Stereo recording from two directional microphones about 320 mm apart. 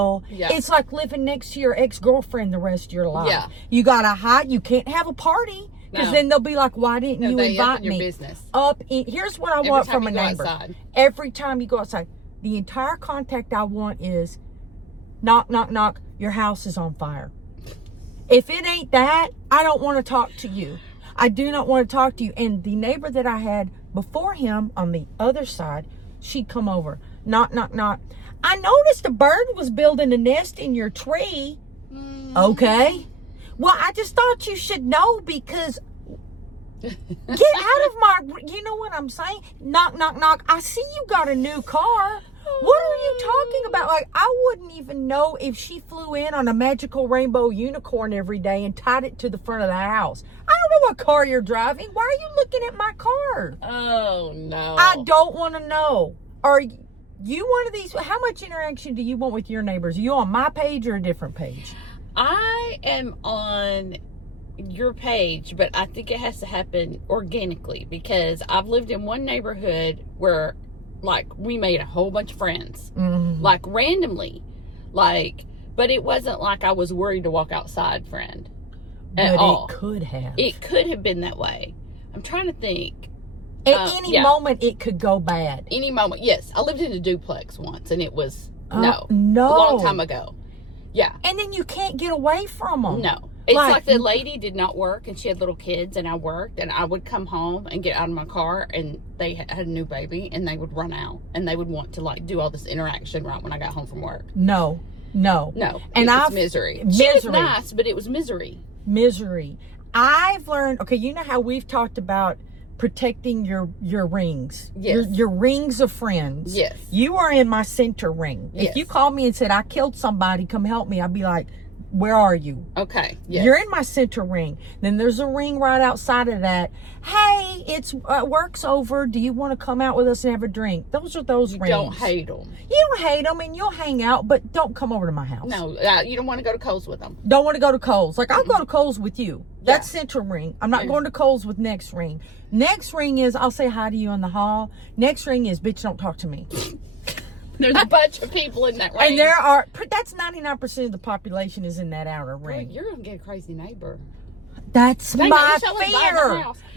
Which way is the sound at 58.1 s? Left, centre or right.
Centre.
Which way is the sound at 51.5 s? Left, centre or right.
Centre.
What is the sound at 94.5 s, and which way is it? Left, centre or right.
A woman's voice, centre.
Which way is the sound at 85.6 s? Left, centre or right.
Centre.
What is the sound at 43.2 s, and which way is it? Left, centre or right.
Speech, centre.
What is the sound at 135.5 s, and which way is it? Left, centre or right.
Speech, centre.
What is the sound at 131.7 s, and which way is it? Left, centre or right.
A woman's voice, centre.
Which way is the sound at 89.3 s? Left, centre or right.
Centre.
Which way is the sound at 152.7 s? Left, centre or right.
Centre.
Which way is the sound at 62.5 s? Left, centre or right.
Centre.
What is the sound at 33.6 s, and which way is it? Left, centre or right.
Speech, centre.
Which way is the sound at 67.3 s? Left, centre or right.
Centre.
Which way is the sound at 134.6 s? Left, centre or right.
Centre.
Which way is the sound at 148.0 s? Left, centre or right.
Centre.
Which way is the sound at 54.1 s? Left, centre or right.
Centre.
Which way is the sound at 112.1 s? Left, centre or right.
Centre.